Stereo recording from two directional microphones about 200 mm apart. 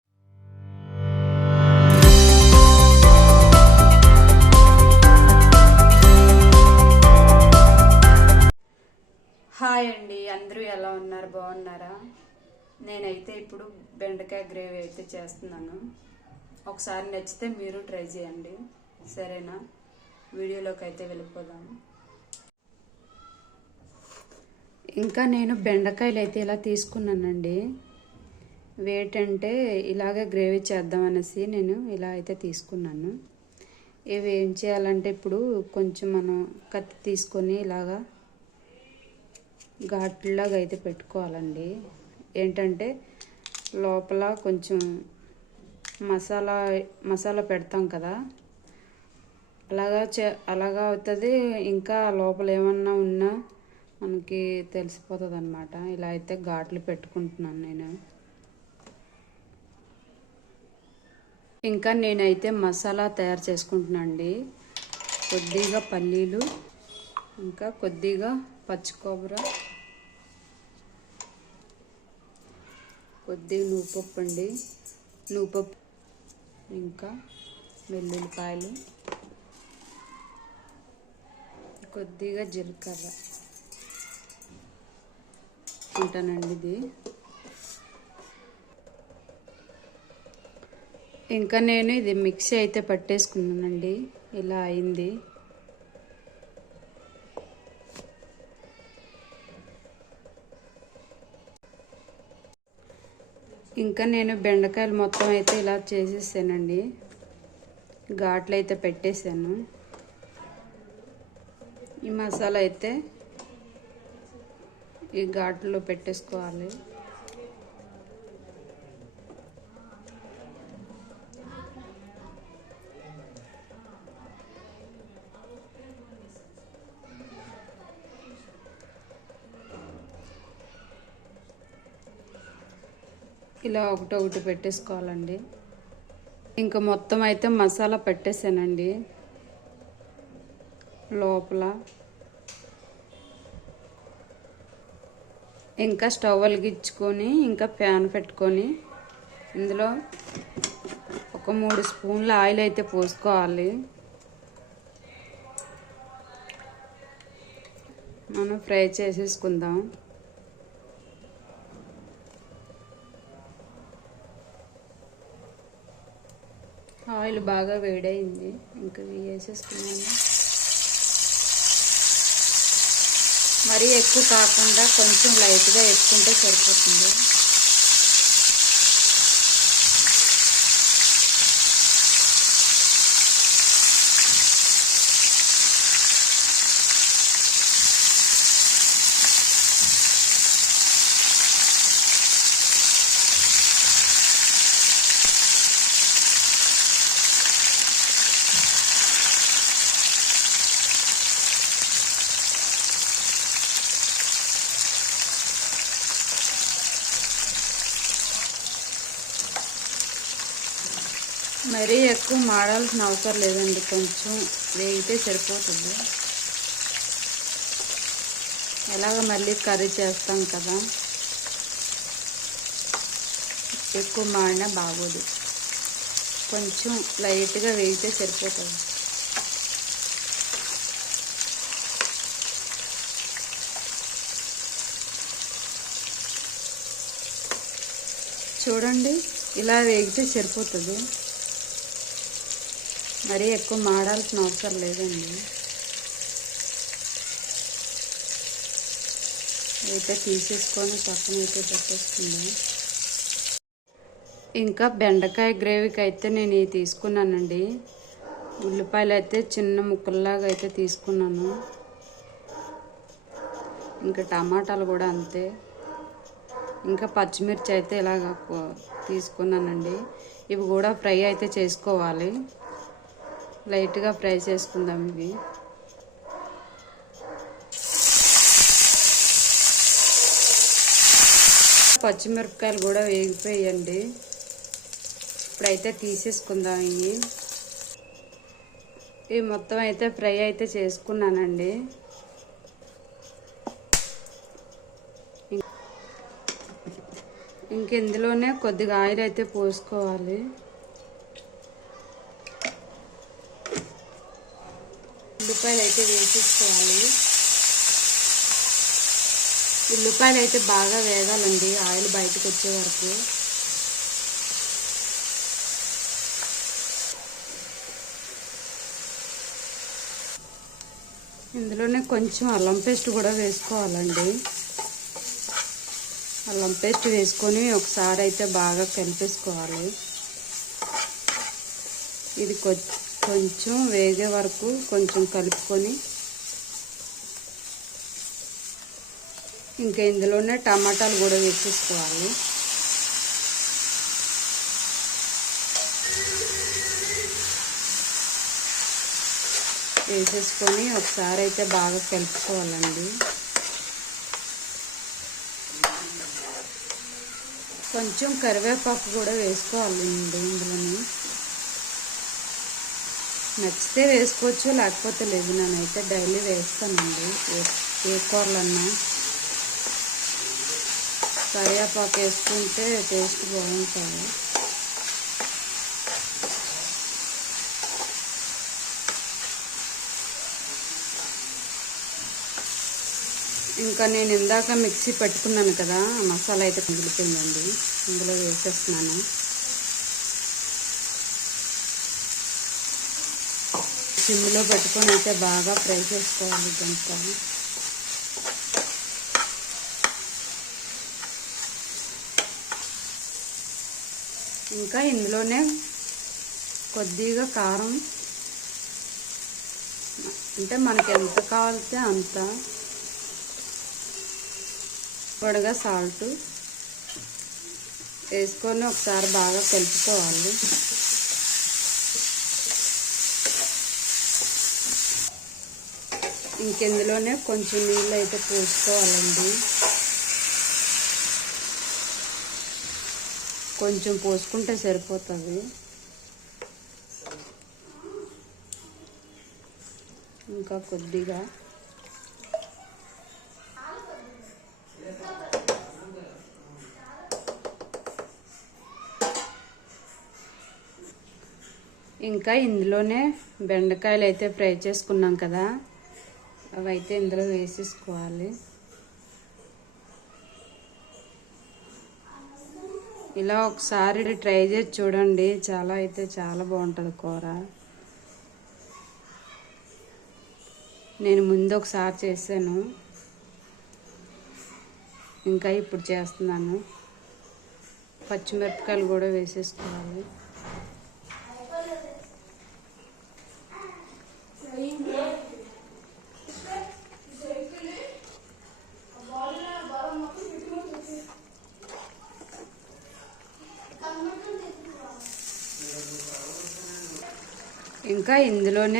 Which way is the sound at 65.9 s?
55° right (ahead or behind).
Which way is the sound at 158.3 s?
45° right (ahead or behind).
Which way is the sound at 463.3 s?
50° right (ahead or behind).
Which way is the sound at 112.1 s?
50° right (ahead or behind).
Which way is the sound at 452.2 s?
50° right (ahead or behind).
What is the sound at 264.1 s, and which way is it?
A woman's voice, 50° right (ahead or behind).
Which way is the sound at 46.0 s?
45° right (ahead or behind).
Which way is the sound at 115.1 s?
50° right (ahead or behind).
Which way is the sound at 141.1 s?
50° right (ahead or behind).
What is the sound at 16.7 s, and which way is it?
A woman's voice, 10° left (ahead or behind).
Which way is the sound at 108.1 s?
50° right (ahead or behind).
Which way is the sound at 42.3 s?
45° right (ahead or behind).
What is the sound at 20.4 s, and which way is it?
A woman's voice, 15° left (ahead or behind).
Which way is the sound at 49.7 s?
45° right (ahead or behind).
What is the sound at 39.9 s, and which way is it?
A woman's voice, 45° right (ahead or behind).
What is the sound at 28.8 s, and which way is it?
A woman's voice, 45° right (ahead or behind).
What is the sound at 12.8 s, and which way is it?
A woman's voice, 10° left (ahead or behind).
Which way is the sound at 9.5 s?
10° left (ahead or behind).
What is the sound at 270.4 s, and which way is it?
A woman's voice, 50° right (ahead or behind).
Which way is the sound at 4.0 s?
Centre (ahead or behind).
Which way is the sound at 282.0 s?
50° right (ahead or behind).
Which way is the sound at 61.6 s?
50° right (ahead or behind).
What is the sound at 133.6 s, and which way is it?
A woman's voice, 50° right (ahead or behind).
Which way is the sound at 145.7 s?
50° right (ahead or behind).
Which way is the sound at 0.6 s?
Centre (ahead or behind).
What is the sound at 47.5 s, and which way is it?
Speech, 45° right (ahead or behind).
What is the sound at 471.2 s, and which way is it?
A woman's voice, 50° right (ahead or behind).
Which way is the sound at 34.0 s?
45° right (ahead or behind).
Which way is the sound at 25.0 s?
45° right (ahead or behind).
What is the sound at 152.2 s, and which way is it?
Speech, 50° right (ahead or behind).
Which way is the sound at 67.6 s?
50° right (ahead or behind).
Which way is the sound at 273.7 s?
50° right (ahead or behind).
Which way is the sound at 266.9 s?
55° right (ahead or behind).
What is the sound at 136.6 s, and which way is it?
A woman's voice, 50° right (ahead or behind).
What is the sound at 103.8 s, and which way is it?
Speech, 50° right (ahead or behind).